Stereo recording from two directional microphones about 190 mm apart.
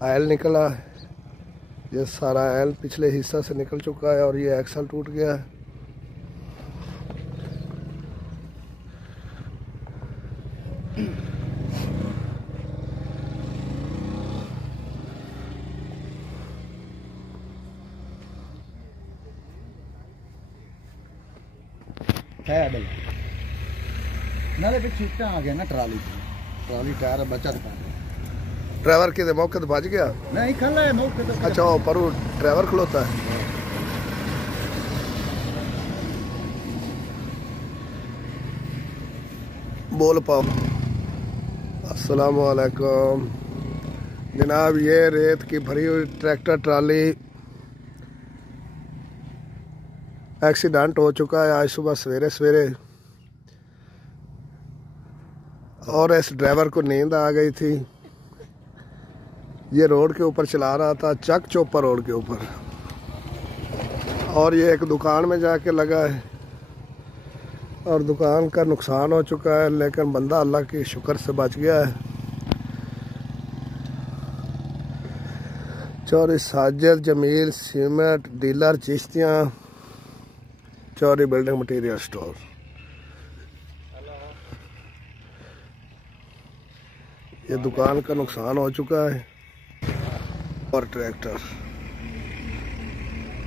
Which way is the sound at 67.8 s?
15° right (ahead or behind).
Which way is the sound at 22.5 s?
75° right (ahead or behind).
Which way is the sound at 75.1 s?
15° right (ahead or behind).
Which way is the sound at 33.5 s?
5° left (ahead or behind).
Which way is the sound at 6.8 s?
5° right (ahead or behind).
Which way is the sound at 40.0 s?
Centre (ahead or behind).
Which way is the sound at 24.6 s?
60° right (ahead or behind).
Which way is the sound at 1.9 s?
5° right (ahead or behind).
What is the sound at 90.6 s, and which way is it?
Speech, centre (ahead or behind).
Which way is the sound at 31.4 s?
Centre (ahead or behind).